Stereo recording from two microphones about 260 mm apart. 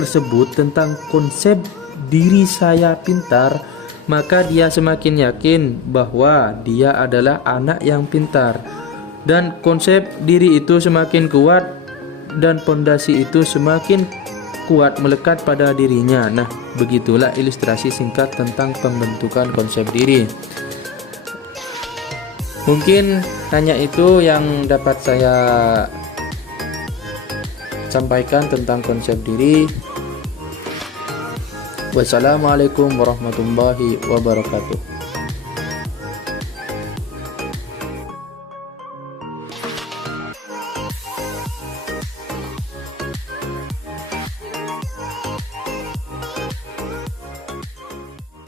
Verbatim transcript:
tersebut tentang konsep diri saya pintar, maka dia semakin yakin bahwa dia adalah anak yang pintar. Dan konsep diri itu semakin kuat dan pondasi itu semakin kuat melekat pada dirinya. Nah, begitulah ilustrasi singkat tentang pembentukan konsep diri. Mungkin hanya itu yang dapat saya sampaikan tentang konsep diri. Wassalamualaikum warahmatullahi wabarakatuh.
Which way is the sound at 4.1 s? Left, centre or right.
Left.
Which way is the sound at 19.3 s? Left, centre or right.
Left.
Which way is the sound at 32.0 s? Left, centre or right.
Left.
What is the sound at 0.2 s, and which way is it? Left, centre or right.
Speech, centre.